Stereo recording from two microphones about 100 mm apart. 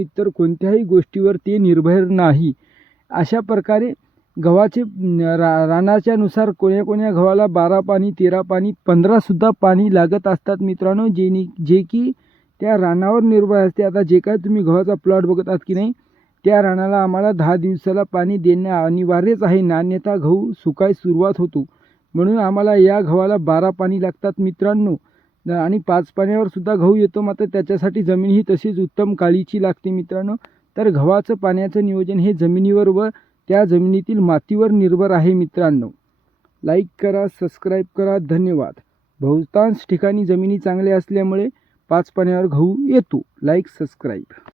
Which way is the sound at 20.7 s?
50° left (ahead or behind).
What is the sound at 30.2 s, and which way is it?
Speech, 30° left (ahead or behind).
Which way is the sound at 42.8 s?
45° left (ahead or behind).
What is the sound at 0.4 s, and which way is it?
A man's voice, 50° left (ahead or behind).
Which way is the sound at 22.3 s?
40° left (ahead or behind).